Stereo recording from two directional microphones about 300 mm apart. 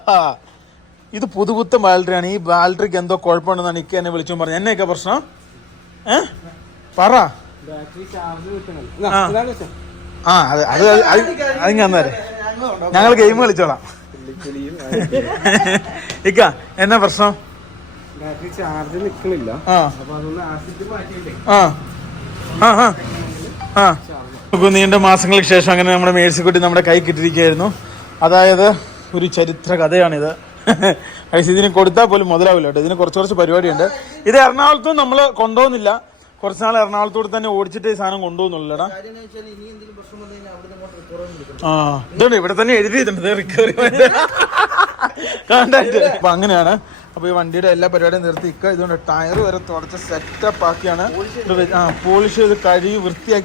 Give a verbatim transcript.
ഇത് പുതുപുത്ത ബാലറ്ററിയാണ്. ഈ ബാലറ്ററിക്ക് എന്തോ കുഴപ്പമുണ്ടെന്നാണ് ഇക്ക എന്നെ വിളിച്ചു പറഞ്ഞു. എന്നെയൊക്കെ പ്രശ്നം ഏ പറ. ആ അത് അത് അതിങ്ങ അന്നേരം ഞങ്ങൾ ഗെയിം കളിച്ചോളാം. ഇക്ക എന്നാ പ്രശ്നം? ചാർജ് നിക്കണില്ല. നീണ്ട മാസങ്ങൾക്ക് ശേഷം അങ്ങനെ നമ്മുടെ മേഴ്സിക്കുട്ടി നമ്മുടെ കൈ കിട്ടിയിരിക്കുകയായിരുന്നു. അതായത് ഒരു ചരിത്ര കഥയാണിത്. ഇതിന് കൊടുത്താൽ പോലും മുതലാവില്ല കേട്ടോ. ഇതിന് കുറച്ച് കുറച്ച് പരിപാടിയുണ്ട്. ഇത് എറണാകുളത്തും നമ്മൾ കൊണ്ടുപോകുന്നില്ല. കുറച്ച് നാൾ എറണാകുളത്തോട് തന്നെ ഓടിച്ചിട്ട് ഈ സാധനം കൊണ്ടുപോകുന്നുള്ളടാ. ആ ഇതുണ്ട്, ഇവിടെ തന്നെ എഴുതിയിട്ടുണ്ട് റിക്കവറി കോണ്ടാക്ട്. അപ്പൊ അങ്ങനെയാണ്. അപ്പൊ ഈ വണ്ടിയുടെ എല്ലാ പരിപാടിയും നിർത്തി ഇക്ക ഇതുകൊണ്ട് ടയർ വരെ തുടച്ച് സെറ്റപ്പ് ആക്കിയാണ്. ആ പോളിഷ് ചെയ്ത് കഴുകി വൃത്തിയാക്കി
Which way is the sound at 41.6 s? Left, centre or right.
Left.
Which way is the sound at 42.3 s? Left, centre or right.
Centre.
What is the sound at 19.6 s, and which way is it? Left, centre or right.
Speech, left.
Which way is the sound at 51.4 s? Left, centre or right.
Left.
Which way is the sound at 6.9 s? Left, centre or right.
Centre.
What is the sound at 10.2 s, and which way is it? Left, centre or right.
A man's voice, centre.